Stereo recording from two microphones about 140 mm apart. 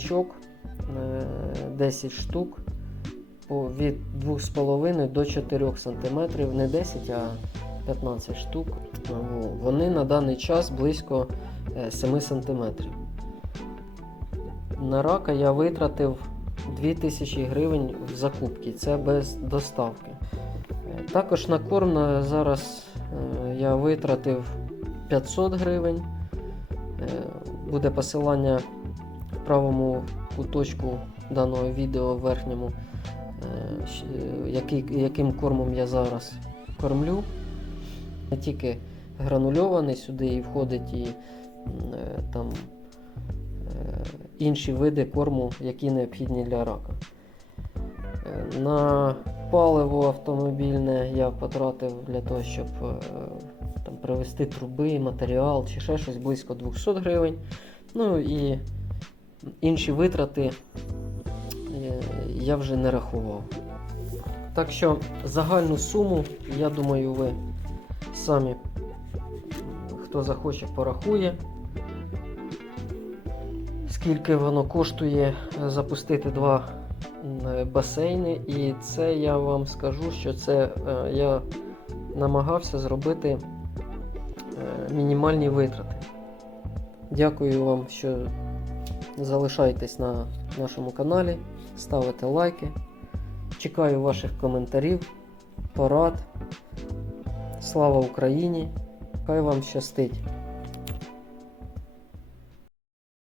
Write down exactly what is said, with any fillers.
щок десять штук від двох з половиною до чотирьох сантиметрів, не десять, а п'ятнадцять штук. Вони на даний час близько семи сантиметрів. На рака я витратив дві тисячі гривень в закупці, це без доставки. Також на корм зараз я витратив п'ятсот гривень. Буде посилання в правому куточку даного відео, в верхньому, який, яким кормом я зараз кормлю. Не тільки гранульований, сюди і входить і там інші види корму, які необхідні для рака. На паливо автомобільне я потратив для того, щоб там привезти труби, матеріал чи ще щось, близько двісті гривень. Ну і інші витрати я вже не рахував. Так що загальну суму, я думаю, ви самі, хто захоче, порахує, скільки воно коштує запустити два басейни. І це я вам скажу, що це я намагався зробити мінімальні витрати. Дякую вам, що залишаєтесь на нашому каналі, ставите лайки. Чекаю ваших коментарів, порад. Слава Україні! Хай вам щастить!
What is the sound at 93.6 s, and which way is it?
Speech, 20° right (ahead or behind).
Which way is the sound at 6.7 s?
15° right (ahead or behind).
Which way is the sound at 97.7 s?
20° right (ahead or behind).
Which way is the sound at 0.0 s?
15° right (ahead or behind).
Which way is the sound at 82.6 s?
10° right (ahead or behind).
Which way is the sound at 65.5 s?
25° right (ahead or behind).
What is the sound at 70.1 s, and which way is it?
Speech, 15° right (ahead or behind).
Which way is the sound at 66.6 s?
10° right (ahead or behind).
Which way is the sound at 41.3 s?
Centre (ahead or behind).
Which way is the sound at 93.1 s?
Centre (ahead or behind).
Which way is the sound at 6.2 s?
Centre (ahead or behind).